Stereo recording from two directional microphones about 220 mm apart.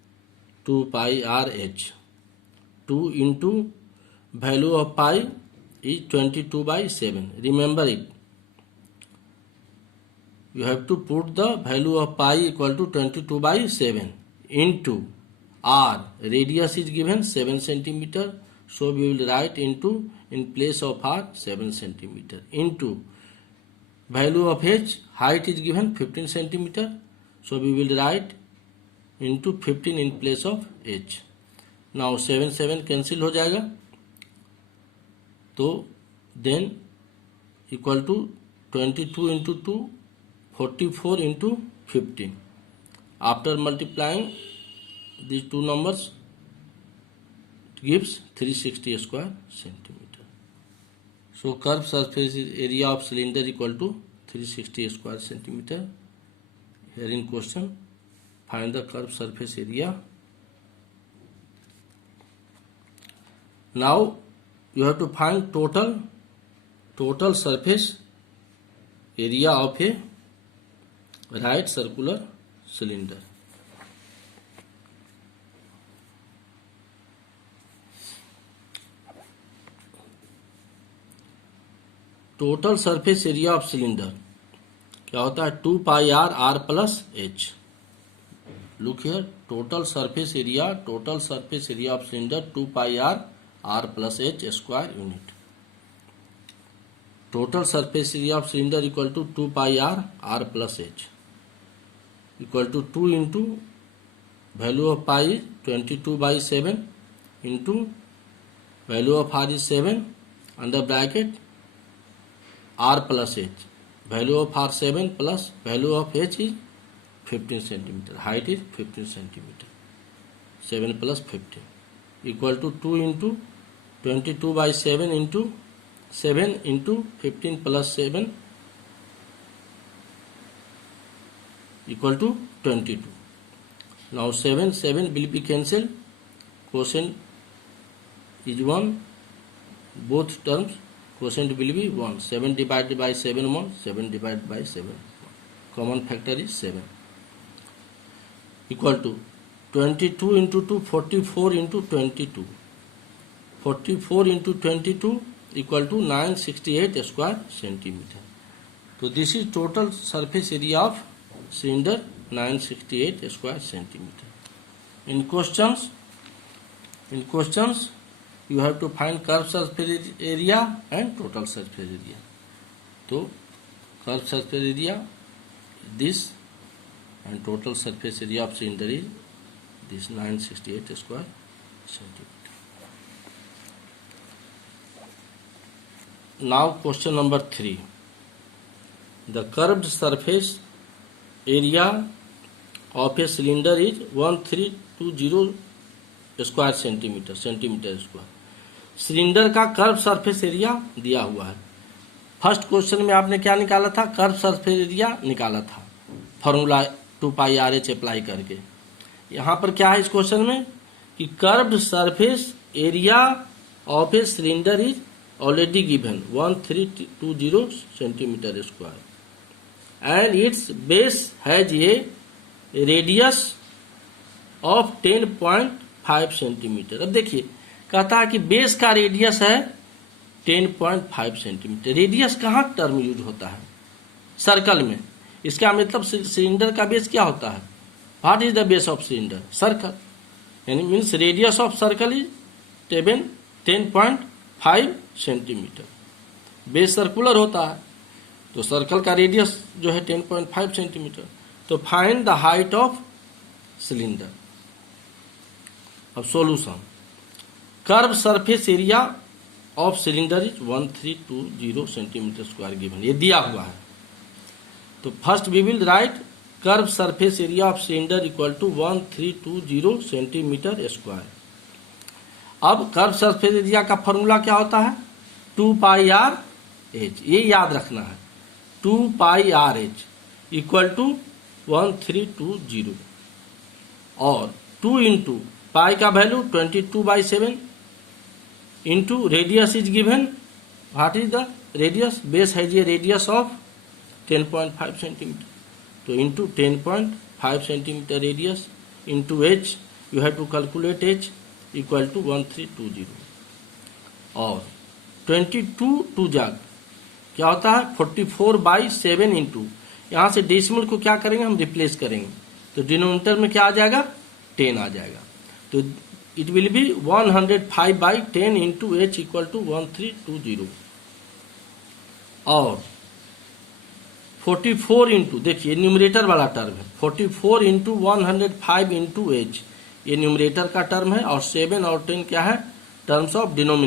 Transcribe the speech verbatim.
two pi R H. two into value of pi is twenty-two by seven. Remember it. You have to put the value of pi equal to twenty-two by seven into R. Radius is given seven centimeter. So we will write into in place of R seven centimeter into value of H. Height is given fifteen centimeter. So we will write into fifteen in place of H. Now seven seven cancel हो जाएगा तो then equal to twenty-two into two, forty-four into fifteen. After multiplying these two numbers it gives three hundred sixty square centimeter. So curved surface area of cylinder equal to three hundred sixty square centimeter. Here in question, find the curved surface area. Now you have to find total total surface area of a right circular cylinder. Total surface area of cylinder क्या होता है to pi are are plus H. Look here, total surface area total surface area of cylinder to pi are are plus H square unit. Total surface area of cylinder equal to to pi are are plus H equal to two into value of pi twenty two by seven into value of are is seven under bracket are plus H. Value of R seven plus value of H is fifteen centimeter. Height is fifteen centimeter. seven plus fifteen equal to two into twenty-two by seven into seven into fifteen plus seven equal to twenty-two. Now seven seven will be cancelled. Quotient is one. Both terms quotient will be one. seven divided by seven one. seven divided by seven. Common factor is seven. Equal to twenty-two into two, forty-four into twenty-two. forty-four into twenty-two equal to nine hundred sixty-eight square centimeter. So this is total surface area of cylinder nine hundred sixty-eight square centimeter. In questions, in questions, you have to find curved surface area and total surface area. तो curved surface area this, and total surface area of cylinder is this nine hundred sixty-eight square centimeter. Now question number three. The curved surface area of a cylinder is one three two zero square centimeter centimeter square. Cylinder का curve surface area दिया हुआ है. First question में आपने क्या निकाला था? Curve surface area निकाला था formula to pi R H apply करके. यहाँ पर क्या है इस क्वेश्चन में कि curved surface area of a cylinder is already given one three to zero centimetre square and it's base has a radius of ten point five centimetre. अब देखिए कहता है कि बेस का रेडियस है ten point five centimetre. Radius कहाँ term use होता है? सर्कल में. इसका मतलब सिलेंडर का बेस क्या होता है? What is the base of cylinder? Circle. यानी means radius of circle is ten ten point five centimetre. Base circular होता है तो सर्कल का रेडियस जो है टेन पॉइंट फाइव सेंटीमीटर. तो find the height of cylinder. अब solution. Curve surface area of cylinder is one three to zero centimetre square given. ये दिया हुआ है. तो first we will write curve surface area of cylinder equal to one three to zero centimetre square. अब curve surface area का formula क्या होता है? To pi R H. ये याद रखना है. To pi R H equal to one three to zero और टू इंटू पाई का value twenty two by seven into radius is given. What is the radius? Base है ये radius of ten point five centimetre. तो into ten point five centimetre radius into H. You have to calculate H equal to one three to zero और twenty two to जाग क्या होता है? Forty four by seven into. यहाँ से decimal को क्या करेंगे? हम रिप्लेस करेंगे. तो डिनोमिनेटर में क्या आ जाएगा? टेन आ जाएगा. तो it will be one hundred five by ten into H equal to one three to zero और फोर्टी फोर इंटू, देखिए न्यूमरेटर वाला टर्म है, forty four into one hundred five into H ये न्यूमरेटर का term है और seven और ten क्या है? Terms of denominator.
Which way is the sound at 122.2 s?
10° left (ahead or behind).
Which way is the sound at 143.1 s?
10° left (ahead or behind).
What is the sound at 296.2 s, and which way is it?
Speech, 10° left (ahead or behind).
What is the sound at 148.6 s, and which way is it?
Speech, 10° left (ahead or behind).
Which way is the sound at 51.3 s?
15° left (ahead or behind).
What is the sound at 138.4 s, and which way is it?
Speech, 10° left (ahead or behind).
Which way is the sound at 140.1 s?
10° left (ahead or behind).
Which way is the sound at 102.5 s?
10° left (ahead or behind).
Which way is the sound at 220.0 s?
10° left (ahead or behind).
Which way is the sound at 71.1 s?
15° left (ahead or behind).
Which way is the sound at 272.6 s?
10° left (ahead or behind).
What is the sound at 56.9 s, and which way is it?
A man's voice, 15° left (ahead or behind).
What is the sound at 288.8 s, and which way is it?
Speech, 5° left (ahead or behind).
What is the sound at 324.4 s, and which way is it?
A man's voice, 5° left (ahead or behind).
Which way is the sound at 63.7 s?
10° left (ahead or behind).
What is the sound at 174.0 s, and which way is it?
Speech, 10° left (ahead or behind).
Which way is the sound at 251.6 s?
5° left (ahead or behind).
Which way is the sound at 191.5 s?
10° left (ahead or behind).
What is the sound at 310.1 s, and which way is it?
A man's voice, 10° left (ahead or behind).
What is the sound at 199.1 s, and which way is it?
A man's voice, 5° left (ahead or behind).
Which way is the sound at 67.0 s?
15° left (ahead or behind).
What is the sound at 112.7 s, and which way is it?
Speech, 15° left (ahead or behind).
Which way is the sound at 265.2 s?
10° left (ahead or behind).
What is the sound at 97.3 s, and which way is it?
Speech, 10° left (ahead or behind).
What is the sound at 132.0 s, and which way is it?
Speech, 10° left (ahead or behind).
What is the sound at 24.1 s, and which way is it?
Speech, 10° left (ahead or behind).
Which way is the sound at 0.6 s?
10° left (ahead or behind).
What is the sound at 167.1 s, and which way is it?
Speech, 10° left (ahead or behind).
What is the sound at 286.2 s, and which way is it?
Speech, 10° left (ahead or behind).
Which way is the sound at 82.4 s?
10° left (ahead or behind).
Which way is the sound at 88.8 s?
15° left (ahead or behind).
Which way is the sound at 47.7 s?
10° left (ahead or behind).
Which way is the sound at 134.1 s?
10° left (ahead or behind).